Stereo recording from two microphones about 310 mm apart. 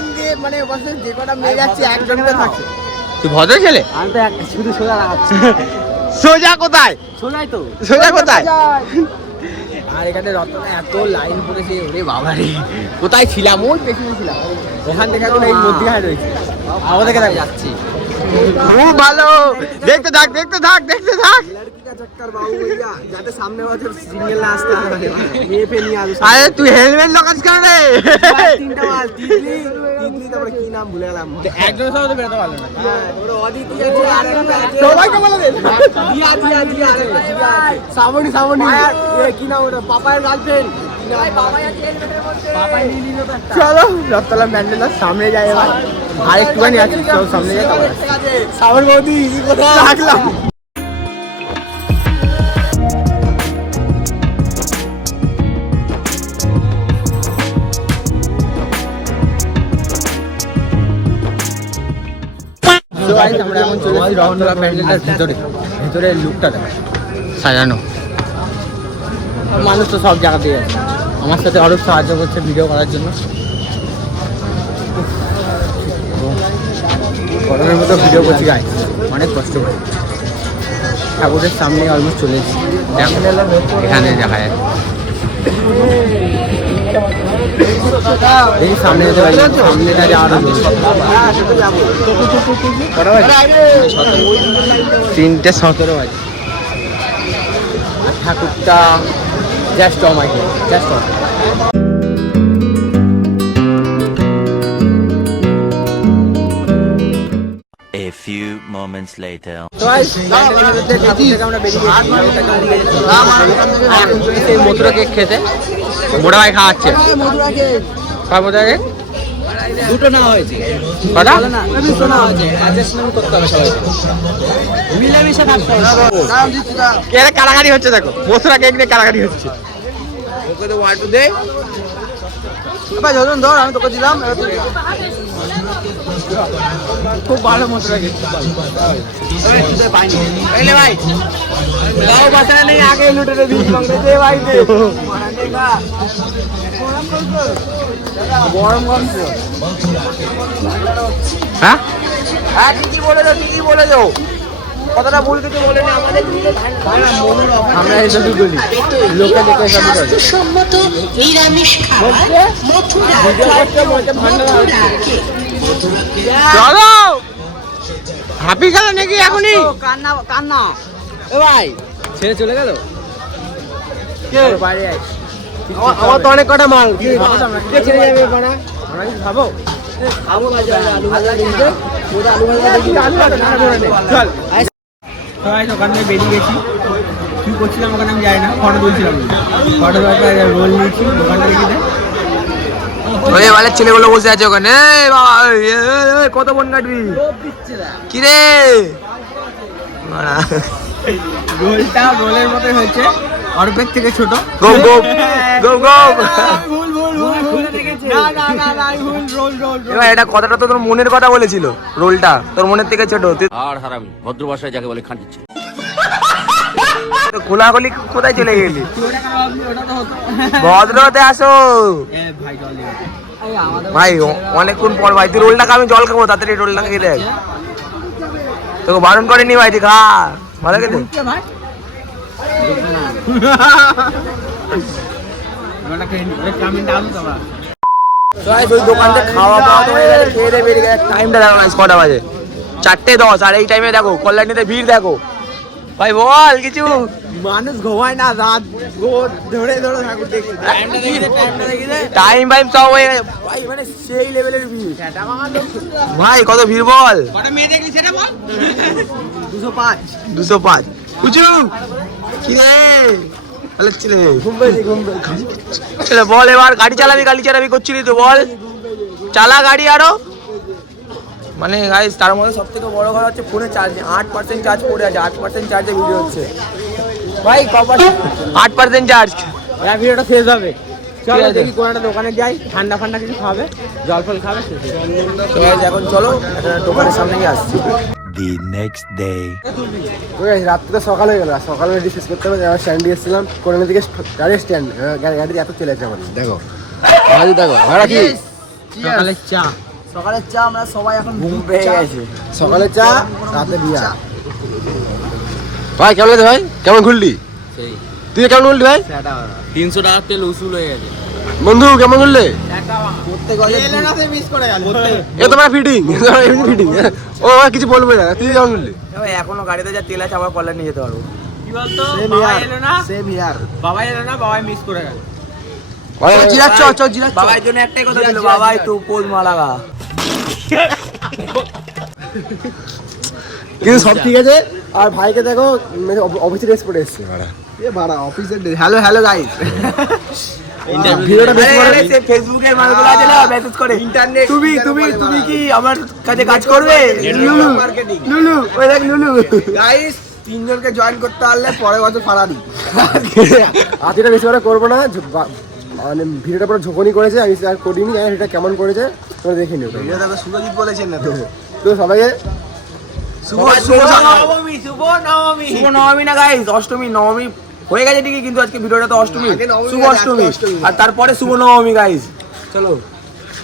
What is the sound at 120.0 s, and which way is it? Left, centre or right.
A man's voice, left.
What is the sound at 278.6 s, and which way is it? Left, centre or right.
Speech, centre.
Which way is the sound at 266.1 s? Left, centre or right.
Centre.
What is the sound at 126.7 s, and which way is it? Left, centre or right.
A man's voice, centre.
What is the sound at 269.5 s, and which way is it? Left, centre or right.
Speech, centre.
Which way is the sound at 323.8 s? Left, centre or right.
Centre.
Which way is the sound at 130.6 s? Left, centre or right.
Left.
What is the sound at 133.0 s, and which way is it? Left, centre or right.
Speech, centre.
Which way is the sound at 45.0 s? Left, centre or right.
Centre.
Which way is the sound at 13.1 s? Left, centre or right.
Left.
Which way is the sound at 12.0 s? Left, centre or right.
Centre.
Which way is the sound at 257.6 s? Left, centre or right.
Right.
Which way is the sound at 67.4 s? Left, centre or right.
Centre.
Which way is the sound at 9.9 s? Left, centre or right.
Centre.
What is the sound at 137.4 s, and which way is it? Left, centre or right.
Speech, centre.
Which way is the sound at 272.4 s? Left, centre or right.
Left.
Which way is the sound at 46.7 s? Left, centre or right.
Centre.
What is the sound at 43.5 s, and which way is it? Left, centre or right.
Speech, centre.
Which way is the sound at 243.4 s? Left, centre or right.
Centre.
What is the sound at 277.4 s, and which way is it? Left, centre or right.
Speech, left.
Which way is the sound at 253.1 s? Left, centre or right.
Centre.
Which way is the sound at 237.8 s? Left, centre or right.
Centre.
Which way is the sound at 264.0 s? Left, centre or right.
Right.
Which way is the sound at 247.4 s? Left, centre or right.
Centre.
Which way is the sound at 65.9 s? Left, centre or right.
Centre.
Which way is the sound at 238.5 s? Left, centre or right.
Centre.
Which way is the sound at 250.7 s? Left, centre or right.
Left.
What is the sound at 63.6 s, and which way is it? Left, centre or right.
Speech, centre.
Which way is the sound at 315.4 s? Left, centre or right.
Centre.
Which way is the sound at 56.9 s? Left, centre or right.
Centre.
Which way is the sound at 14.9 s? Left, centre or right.
Centre.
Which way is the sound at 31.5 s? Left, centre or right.
Left.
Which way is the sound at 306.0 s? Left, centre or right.
Centre.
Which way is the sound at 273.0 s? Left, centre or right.
Centre.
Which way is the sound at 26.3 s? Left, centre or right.
Centre.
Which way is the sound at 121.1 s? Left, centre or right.
Centre.